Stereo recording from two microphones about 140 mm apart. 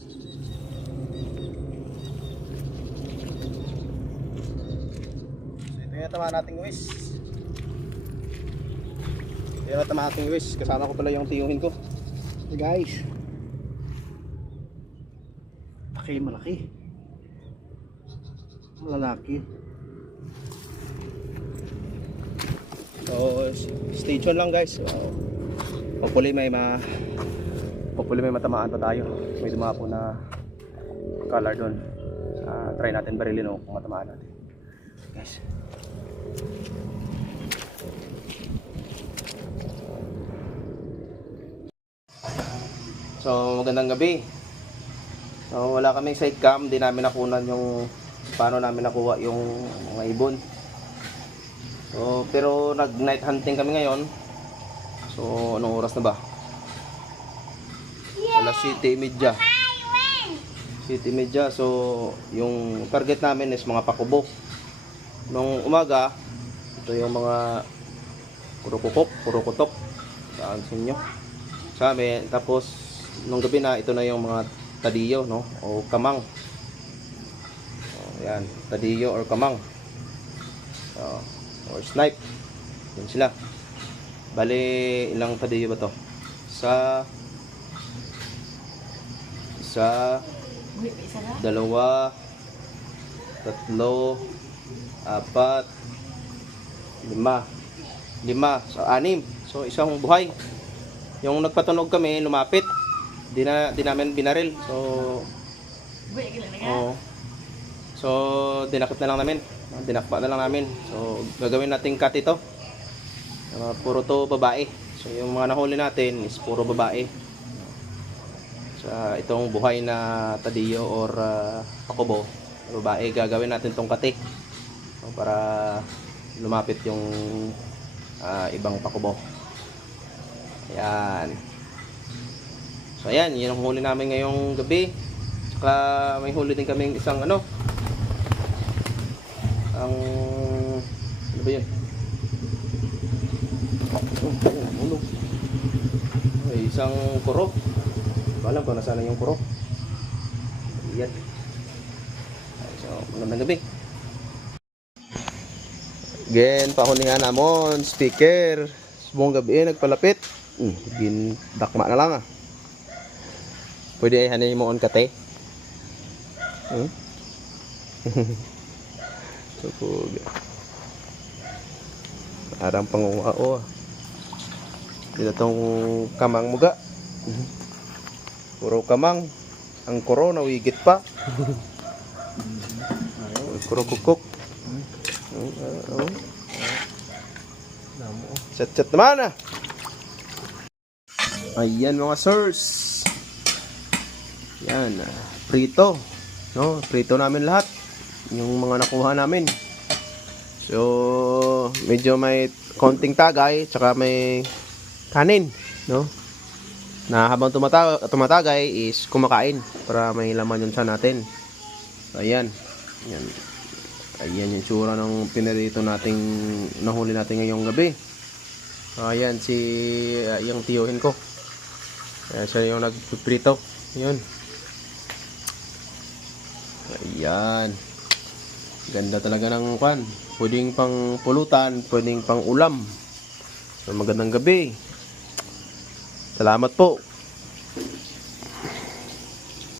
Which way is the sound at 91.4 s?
Centre (ahead or behind).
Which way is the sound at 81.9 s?
5° right (ahead or behind).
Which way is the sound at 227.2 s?
30° left (ahead or behind).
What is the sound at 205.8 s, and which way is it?
Speech, 5° right (ahead or behind).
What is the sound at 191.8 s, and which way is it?
Speech, 20° left (ahead or behind).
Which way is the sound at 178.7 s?
10° left (ahead or behind).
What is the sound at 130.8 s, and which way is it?
Speech, centre (ahead or behind).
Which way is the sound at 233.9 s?
20° left (ahead or behind).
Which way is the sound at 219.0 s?
25° left (ahead or behind).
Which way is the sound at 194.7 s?
35° left (ahead or behind).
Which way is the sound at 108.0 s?
Centre (ahead or behind).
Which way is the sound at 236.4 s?
15° left (ahead or behind).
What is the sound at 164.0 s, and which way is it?
Speech, 15° right (ahead or behind).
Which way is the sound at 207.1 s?
10° right (ahead or behind).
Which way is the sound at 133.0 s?
Centre (ahead or behind).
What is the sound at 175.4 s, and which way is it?
Speech, 5° right (ahead or behind).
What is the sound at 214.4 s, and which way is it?
Speech, 20° left (ahead or behind).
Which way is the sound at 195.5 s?
25° left (ahead or behind).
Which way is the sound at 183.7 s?
15° left (ahead or behind).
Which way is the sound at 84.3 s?
Centre (ahead or behind).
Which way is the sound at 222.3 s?
25° left (ahead or behind).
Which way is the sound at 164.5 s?
30° right (ahead or behind).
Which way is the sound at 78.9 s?
Centre (ahead or behind).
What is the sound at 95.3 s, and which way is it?
Speech, centre (ahead or behind).